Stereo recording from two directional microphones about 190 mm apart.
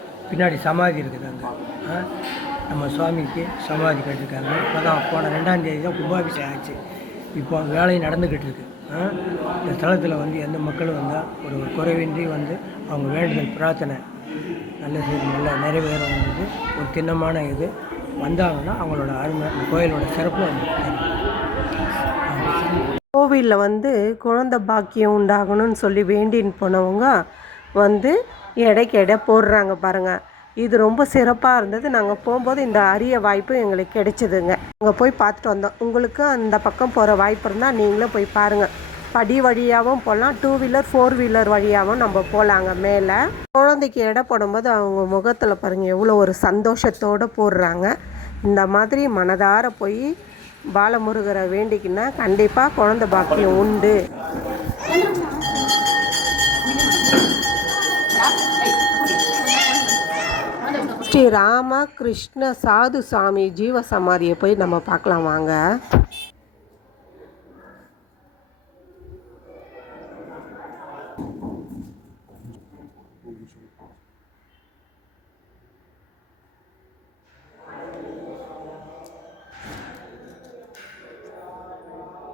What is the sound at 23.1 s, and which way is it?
A woman's voice, 25° left (ahead or behind).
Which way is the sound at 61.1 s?
25° left (ahead or behind).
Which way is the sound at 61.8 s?
25° left (ahead or behind).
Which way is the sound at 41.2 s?
25° left (ahead or behind).